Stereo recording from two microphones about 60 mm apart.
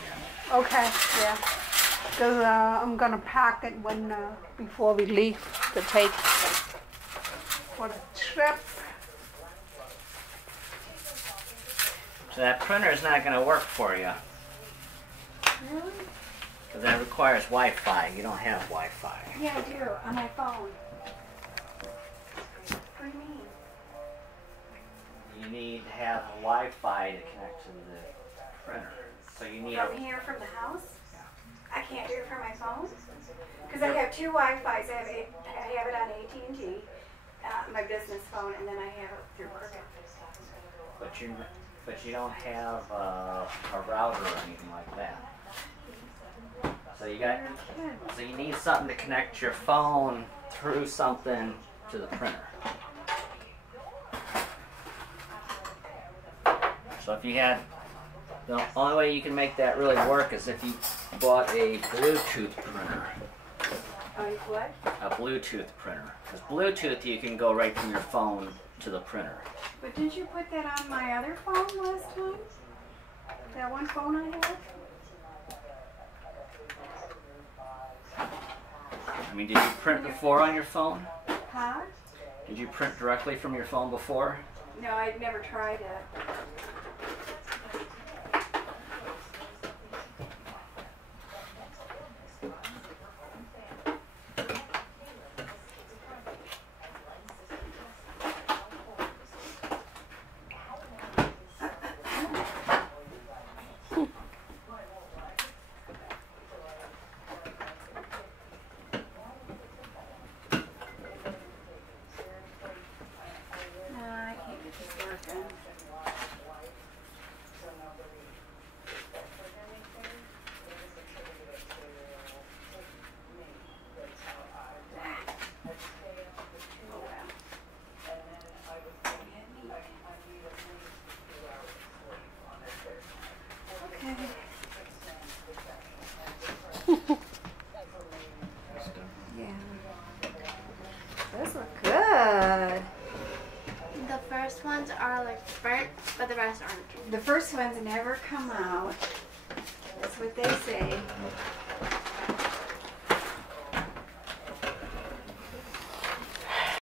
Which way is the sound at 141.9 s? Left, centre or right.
Right.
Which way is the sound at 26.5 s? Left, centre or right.
Centre.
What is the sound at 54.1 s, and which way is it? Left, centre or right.
Cupboard open or close, centre.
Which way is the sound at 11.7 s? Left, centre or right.
Right.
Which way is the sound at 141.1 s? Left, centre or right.
Right.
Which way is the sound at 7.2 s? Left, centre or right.
Centre.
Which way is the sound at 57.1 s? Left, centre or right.
Right.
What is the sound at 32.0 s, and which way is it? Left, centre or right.
A woman's voice, centre.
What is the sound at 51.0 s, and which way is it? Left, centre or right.
Speech, right.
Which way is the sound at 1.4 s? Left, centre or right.
Centre.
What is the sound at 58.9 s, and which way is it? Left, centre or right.
Speech, right.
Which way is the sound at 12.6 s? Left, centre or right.
Right.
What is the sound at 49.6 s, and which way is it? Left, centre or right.
Speech, right.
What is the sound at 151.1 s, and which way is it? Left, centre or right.
Pigeon, centre.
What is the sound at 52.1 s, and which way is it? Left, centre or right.
Speech, right.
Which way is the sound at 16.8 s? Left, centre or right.
Right.